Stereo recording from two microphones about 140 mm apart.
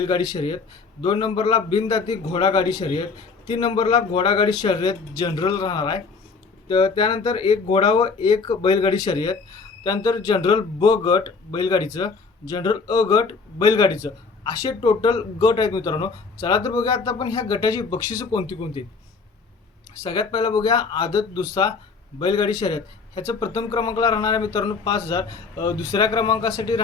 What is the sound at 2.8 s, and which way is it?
Speech, 40° left (ahead or behind).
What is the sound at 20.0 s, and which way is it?
Speech, 30° left (ahead or behind).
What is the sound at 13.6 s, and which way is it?
Speech, 30° left (ahead or behind).